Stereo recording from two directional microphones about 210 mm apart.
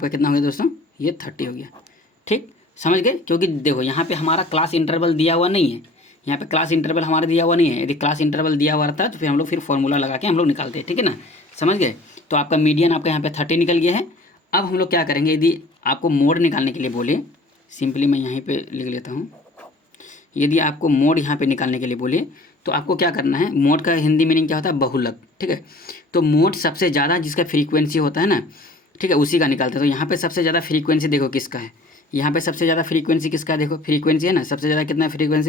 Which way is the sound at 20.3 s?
35° left (ahead or behind).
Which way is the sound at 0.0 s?
40° left (ahead or behind).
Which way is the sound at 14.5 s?
45° left (ahead or behind).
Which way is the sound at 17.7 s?
35° left (ahead or behind).